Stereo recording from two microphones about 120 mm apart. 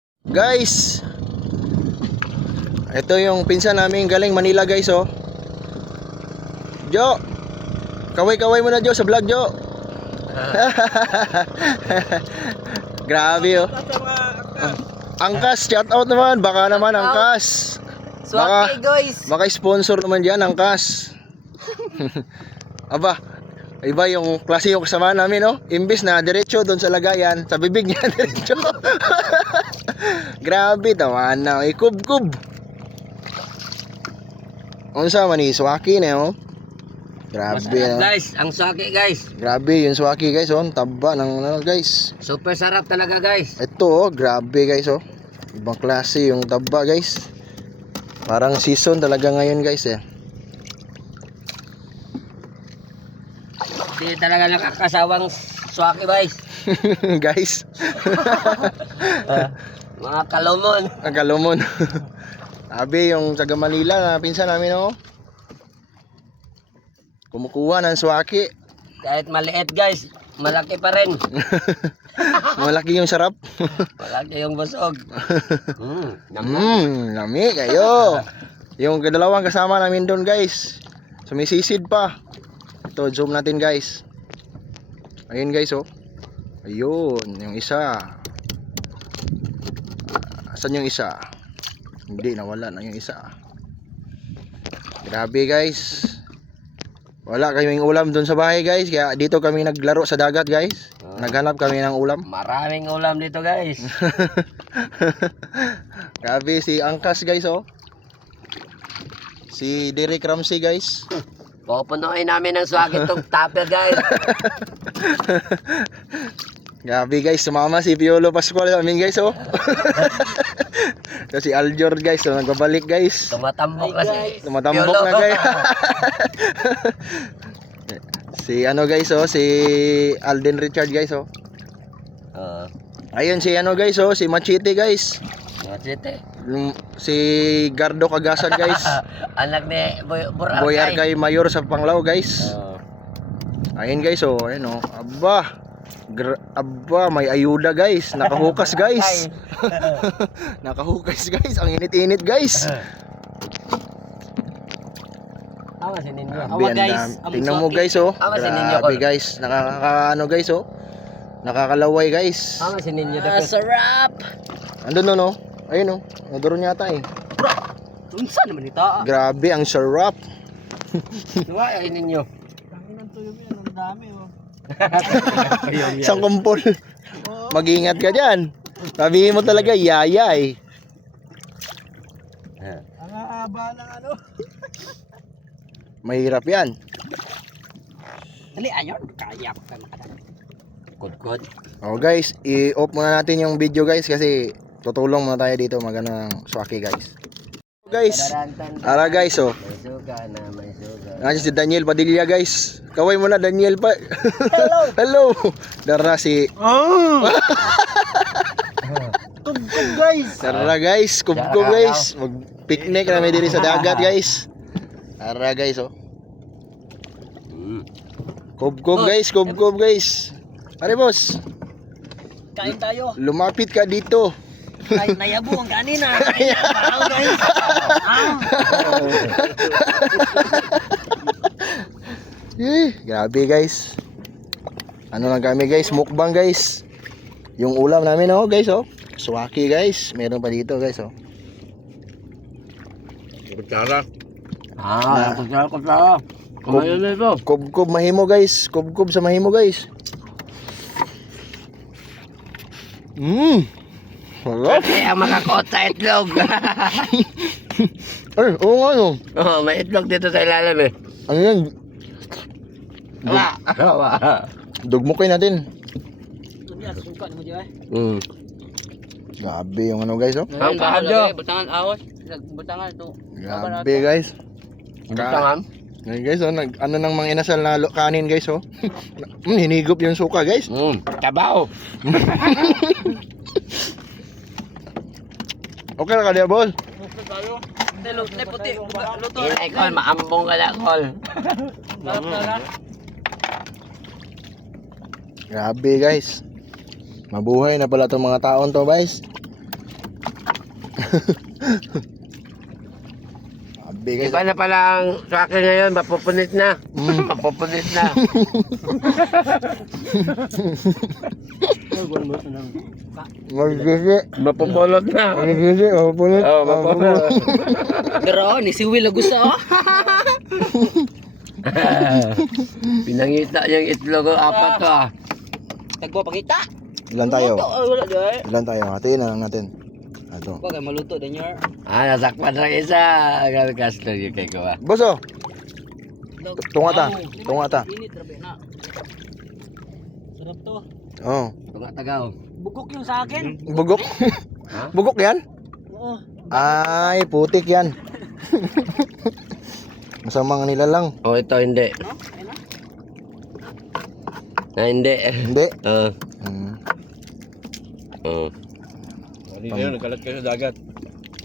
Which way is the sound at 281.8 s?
15° right (ahead or behind).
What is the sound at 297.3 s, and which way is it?
Speech, 50° right (ahead or behind).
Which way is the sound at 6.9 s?
Centre (ahead or behind).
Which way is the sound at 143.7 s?
5° right (ahead or behind).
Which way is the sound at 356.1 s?
70° right (ahead or behind).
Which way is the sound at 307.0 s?
10° right (ahead or behind).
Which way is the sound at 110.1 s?
45° left (ahead or behind).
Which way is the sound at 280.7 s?
75° right (ahead or behind).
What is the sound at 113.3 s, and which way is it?
Speech, 15° right (ahead or behind).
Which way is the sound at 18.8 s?
35° right (ahead or behind).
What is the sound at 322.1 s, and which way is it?
Speech, 30° right (ahead or behind).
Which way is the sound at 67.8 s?
20° left (ahead or behind).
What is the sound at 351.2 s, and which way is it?
Speech, 55° right (ahead or behind).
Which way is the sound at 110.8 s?
5° left (ahead or behind).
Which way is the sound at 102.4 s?
20° right (ahead or behind).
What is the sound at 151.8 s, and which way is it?
Speech, 15° left (ahead or behind).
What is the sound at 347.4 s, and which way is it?
Speech, 30° right (ahead or behind).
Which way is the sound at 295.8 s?
15° right (ahead or behind).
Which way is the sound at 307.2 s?
30° right (ahead or behind).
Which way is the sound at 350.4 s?
35° right (ahead or behind).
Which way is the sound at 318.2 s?
90° right.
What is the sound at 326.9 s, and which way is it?
Speech, 85° right.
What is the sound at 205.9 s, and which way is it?
Speech, 5° left (ahead or behind).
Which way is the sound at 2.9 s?
Centre (ahead or behind).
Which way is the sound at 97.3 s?
Centre (ahead or behind).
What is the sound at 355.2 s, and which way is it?
Speech, 70° right (ahead or behind).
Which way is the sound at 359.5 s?
80° right.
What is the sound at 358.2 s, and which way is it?
Speech, 45° right (ahead or behind).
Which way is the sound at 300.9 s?
20° right (ahead or behind).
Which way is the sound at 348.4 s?
20° right (ahead or behind).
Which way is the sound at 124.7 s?
30° right (ahead or behind).